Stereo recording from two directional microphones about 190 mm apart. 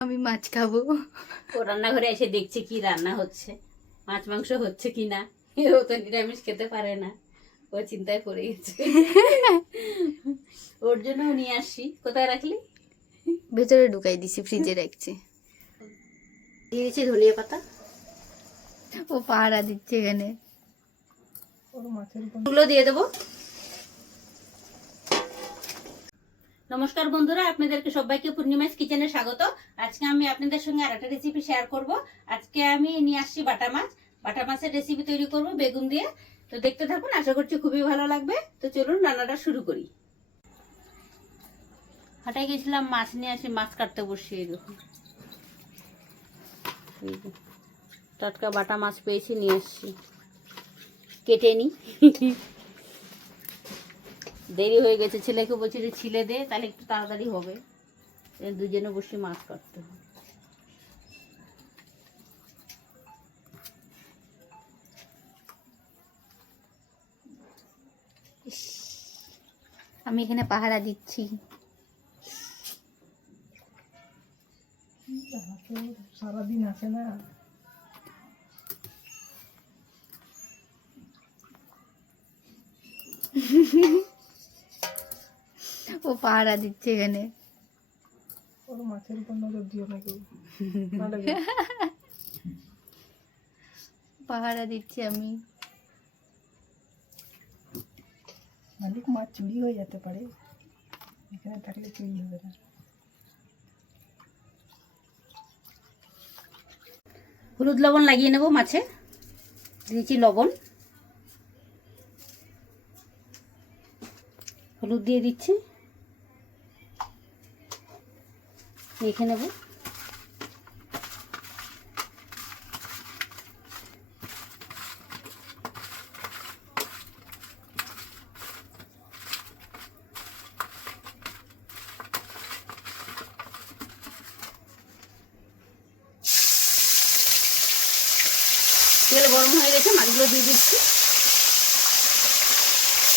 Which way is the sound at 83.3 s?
10° left (ahead or behind).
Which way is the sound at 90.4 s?
5° left (ahead or behind).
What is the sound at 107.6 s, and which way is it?
Speech, 10° right (ahead or behind).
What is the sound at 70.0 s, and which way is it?
A woman's voice, 15° left (ahead or behind).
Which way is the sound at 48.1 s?
20° right (ahead or behind).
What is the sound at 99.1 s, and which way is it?
A woman's voice, 35° right (ahead or behind).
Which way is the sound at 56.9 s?
15° left (ahead or behind).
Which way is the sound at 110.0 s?
5° right (ahead or behind).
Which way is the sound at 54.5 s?
25° right (ahead or behind).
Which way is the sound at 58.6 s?
15° right (ahead or behind).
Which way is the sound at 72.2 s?
15° left (ahead or behind).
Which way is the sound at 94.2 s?
10° left (ahead or behind).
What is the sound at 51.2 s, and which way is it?
Speech, 35° right (ahead or behind).